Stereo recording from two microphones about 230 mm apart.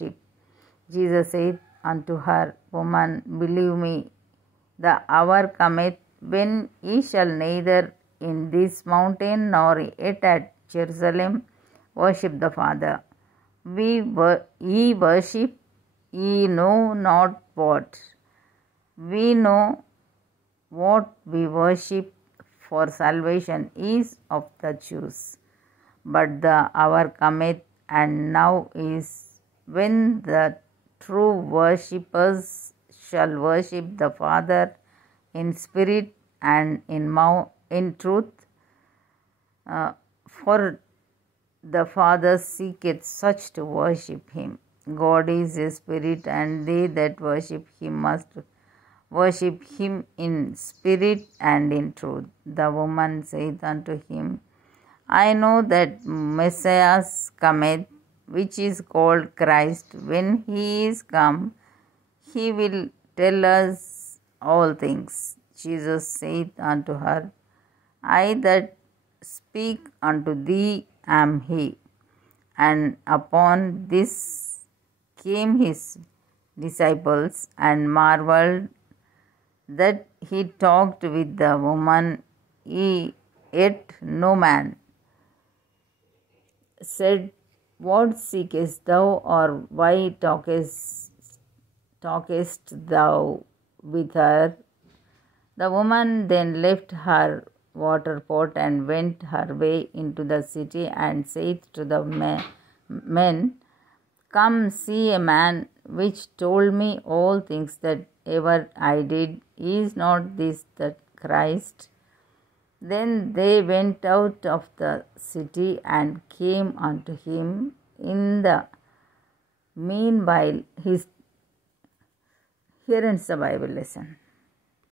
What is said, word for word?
sheep. Jesus said unto her, Woman, believe me, the hour cometh when ye shall neither in this mountain nor yet at Jerusalem worship the Father. We wor- ye worship ye know not what. We know what we worship, for salvation is of the Jews. But the hour cometh, and now is, when the true worshippers shall worship the Father in spirit and in mouth, in truth. Uh, for the Father seeketh such to worship him. God is a spirit, and they that worship him must worship him in spirit and in truth. The woman saith unto him, I know that Messiah cometh, which is called Christ. When he is come, he will tell us all things. Jesus saith unto her, I that speak unto thee am he. And upon this came his disciples, and marveled that he talked with the woman. Yet no man said, What seekest thou, or why talkest, talkest thou with her? The woman then left her water pot and went her way into the city, and saith to the men, Come see a man which told me all things that ever I did. Is not this the Christ? Then they went out of the city and came unto him. In the meanwhile, his here ends the Bible lesson.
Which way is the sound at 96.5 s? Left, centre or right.
Centre.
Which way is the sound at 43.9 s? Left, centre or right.
Centre.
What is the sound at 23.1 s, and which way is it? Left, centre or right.
Speech, centre.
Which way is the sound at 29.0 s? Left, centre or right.
Centre.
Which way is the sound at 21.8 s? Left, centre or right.
Centre.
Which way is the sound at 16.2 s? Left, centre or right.
Centre.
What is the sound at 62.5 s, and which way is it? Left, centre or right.
Speech, centre.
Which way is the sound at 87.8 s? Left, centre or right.
Centre.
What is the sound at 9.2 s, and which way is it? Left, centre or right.
A woman's voice, centre.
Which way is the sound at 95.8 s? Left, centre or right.
Centre.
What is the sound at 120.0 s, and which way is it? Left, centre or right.
A woman's voice, centre.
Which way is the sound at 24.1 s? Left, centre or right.
Centre.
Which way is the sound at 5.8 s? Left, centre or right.
Centre.